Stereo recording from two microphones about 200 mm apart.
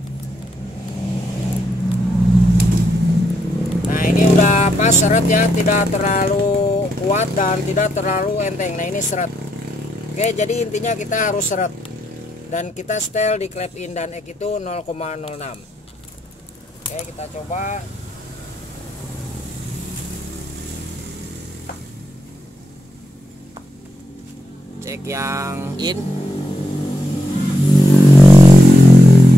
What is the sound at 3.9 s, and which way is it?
Speech, 40° left (ahead or behind).